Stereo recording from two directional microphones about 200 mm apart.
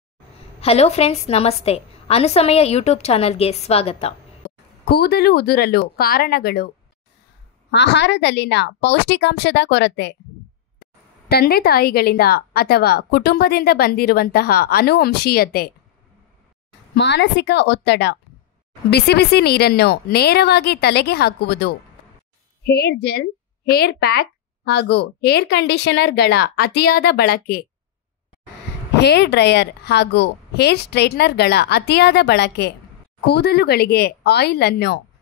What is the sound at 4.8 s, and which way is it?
A woman's voice, 50° left (ahead or behind).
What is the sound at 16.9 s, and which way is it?
A woman's voice, 60° left (ahead or behind).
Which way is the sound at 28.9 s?
55° left (ahead or behind).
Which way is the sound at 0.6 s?
30° left (ahead or behind).